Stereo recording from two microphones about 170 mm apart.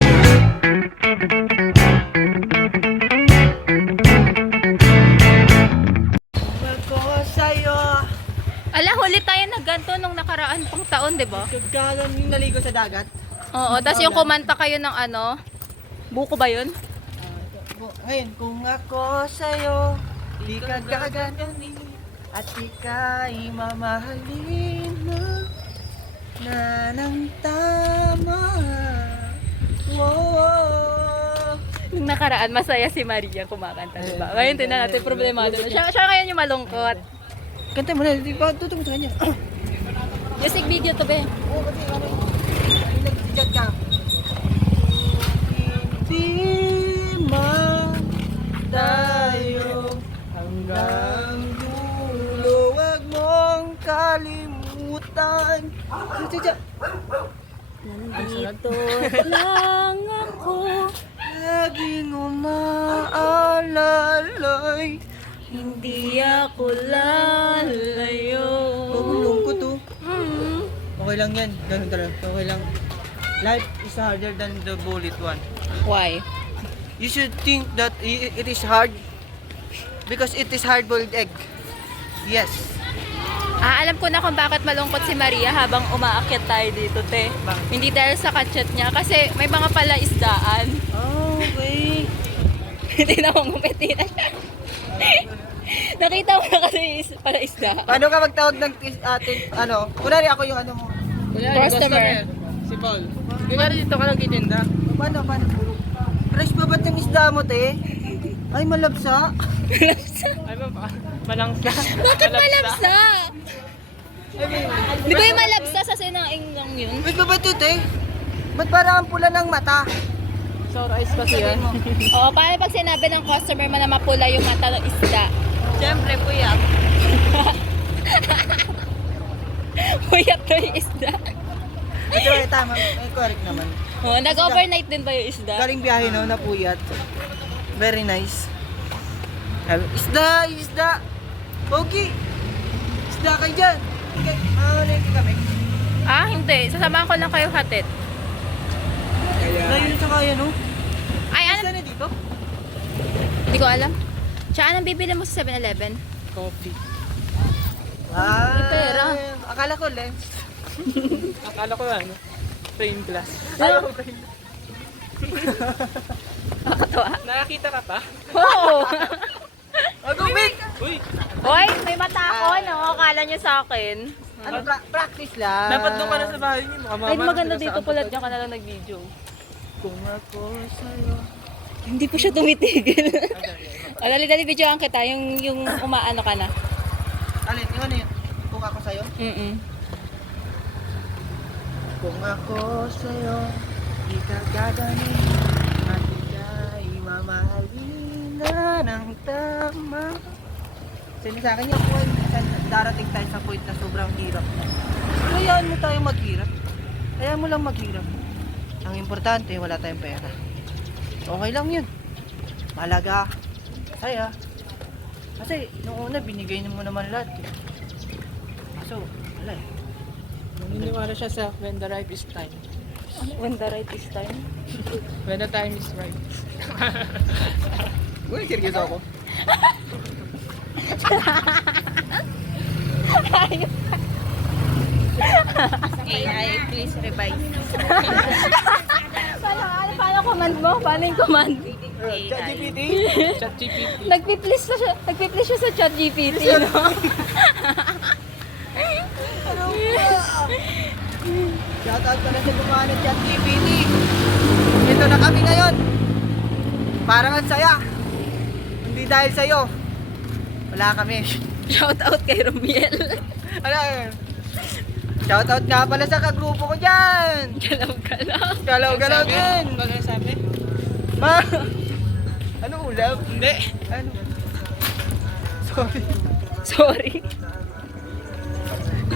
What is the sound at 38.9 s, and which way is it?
Speech, 45° left (ahead or behind).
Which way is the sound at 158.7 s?
25° left (ahead or behind).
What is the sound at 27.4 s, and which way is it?
Female singing, 65° left (ahead or behind).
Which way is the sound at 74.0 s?
60° left (ahead or behind).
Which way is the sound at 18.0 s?
45° left (ahead or behind).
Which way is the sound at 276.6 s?
Centre (ahead or behind).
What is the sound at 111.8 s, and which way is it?
A woman's voice, 65° right (ahead or behind).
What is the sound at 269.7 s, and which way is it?
Speech, 35° right (ahead or behind).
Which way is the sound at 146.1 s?
5° right (ahead or behind).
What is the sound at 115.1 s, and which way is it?
A woman's voice, 75° right (ahead or behind).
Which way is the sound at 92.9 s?
55° right (ahead or behind).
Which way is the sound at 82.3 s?
20° right (ahead or behind).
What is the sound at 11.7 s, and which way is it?
Speech, 45° left (ahead or behind).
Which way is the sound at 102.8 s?
30° left (ahead or behind).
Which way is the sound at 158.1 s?
15° left (ahead or behind).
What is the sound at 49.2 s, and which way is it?
Music, 20° left (ahead or behind).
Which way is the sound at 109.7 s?
55° right (ahead or behind).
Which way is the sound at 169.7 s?
10° left (ahead or behind).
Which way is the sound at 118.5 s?
25° right (ahead or behind).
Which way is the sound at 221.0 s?
35° right (ahead or behind).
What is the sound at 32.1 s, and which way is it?
Speech, 10° right (ahead or behind).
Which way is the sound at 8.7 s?
25° right (ahead or behind).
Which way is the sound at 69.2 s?
65° left (ahead or behind).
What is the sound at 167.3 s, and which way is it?
Speech, 40° right (ahead or behind).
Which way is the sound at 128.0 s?
60° right (ahead or behind).